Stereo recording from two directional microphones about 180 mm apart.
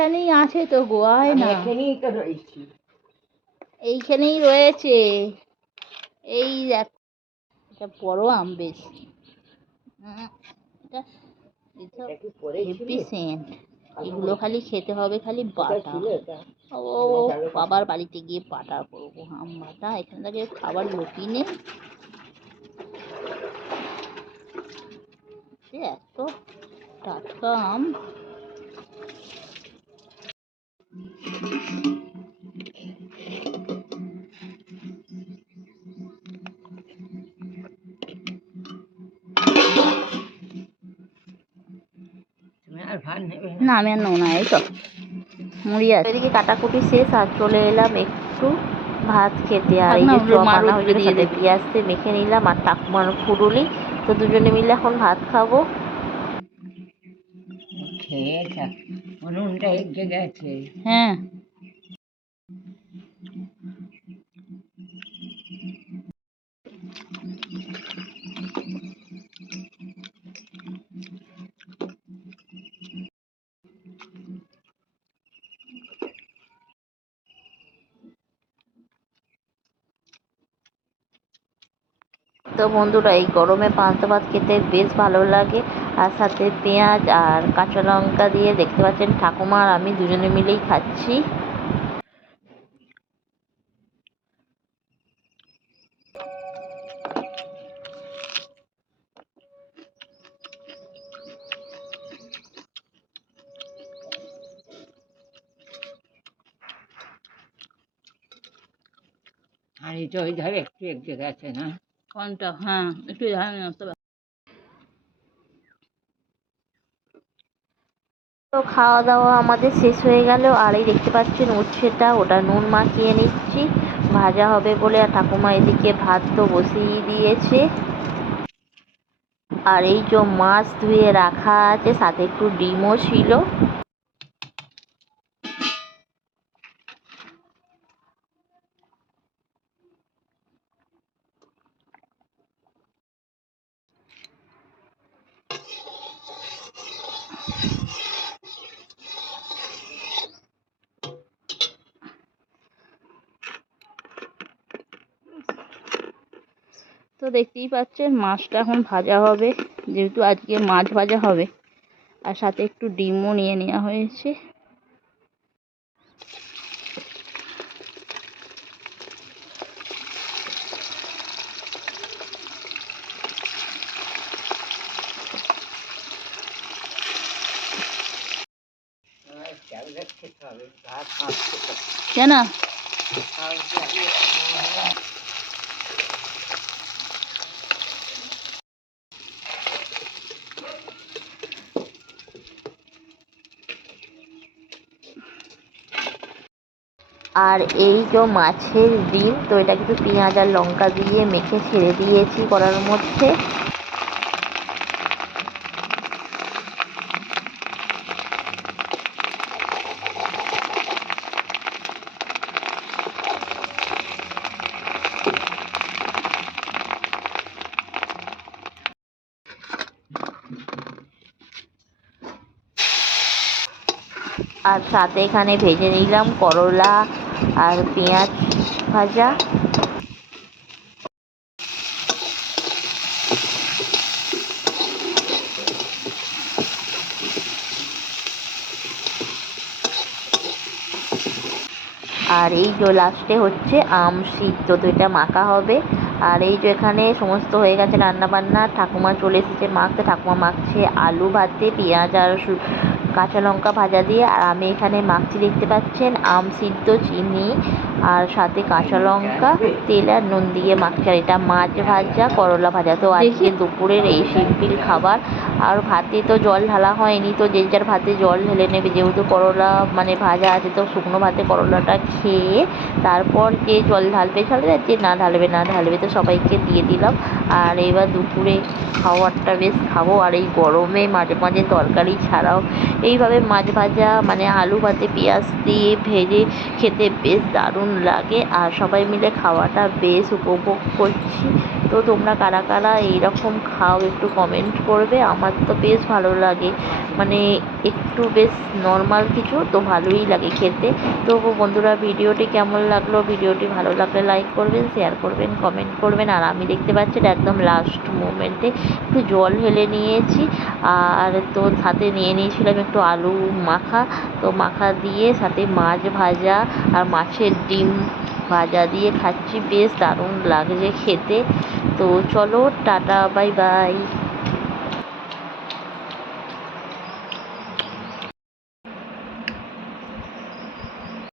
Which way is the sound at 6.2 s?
20° left (ahead or behind).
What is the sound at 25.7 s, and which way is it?
A woman's voice, 20° left (ahead or behind).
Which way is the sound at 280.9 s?
5° right (ahead or behind).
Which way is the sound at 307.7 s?
5° right (ahead or behind).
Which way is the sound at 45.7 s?
15° right (ahead or behind).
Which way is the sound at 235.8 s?
15° left (ahead or behind).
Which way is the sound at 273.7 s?
10° right (ahead or behind).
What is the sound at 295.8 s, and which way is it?
Speech, 10° right (ahead or behind).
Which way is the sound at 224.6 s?
10° right (ahead or behind).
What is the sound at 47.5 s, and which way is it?
Speech, 15° right (ahead or behind).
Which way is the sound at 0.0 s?
20° left (ahead or behind).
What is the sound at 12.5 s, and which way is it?
A woman's voice, 15° left (ahead or behind).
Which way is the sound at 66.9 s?
5° right (ahead or behind).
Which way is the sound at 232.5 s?
15° left (ahead or behind).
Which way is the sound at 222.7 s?
10° left (ahead or behind).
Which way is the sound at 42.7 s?
30° left (ahead or behind).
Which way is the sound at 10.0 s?
15° left (ahead or behind).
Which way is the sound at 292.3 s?
10° right (ahead or behind).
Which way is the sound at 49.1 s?
15° right (ahead or behind).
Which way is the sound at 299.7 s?
10° right (ahead or behind).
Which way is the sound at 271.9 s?
10° right (ahead or behind).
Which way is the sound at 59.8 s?
60° left (ahead or behind).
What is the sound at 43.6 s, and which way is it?
A woman's voice, 10° right (ahead or behind).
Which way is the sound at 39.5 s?
35° left (ahead or behind).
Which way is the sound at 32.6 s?
40° left (ahead or behind).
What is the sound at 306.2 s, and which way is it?
Speech, 5° right (ahead or behind).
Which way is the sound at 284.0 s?
5° right (ahead or behind).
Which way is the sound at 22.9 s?
Centre (ahead or behind).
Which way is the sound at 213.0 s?
Centre (ahead or behind).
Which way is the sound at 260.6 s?
10° right (ahead or behind).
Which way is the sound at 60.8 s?
5° right (ahead or behind).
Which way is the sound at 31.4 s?
45° left (ahead or behind).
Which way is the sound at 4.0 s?
20° left (ahead or behind).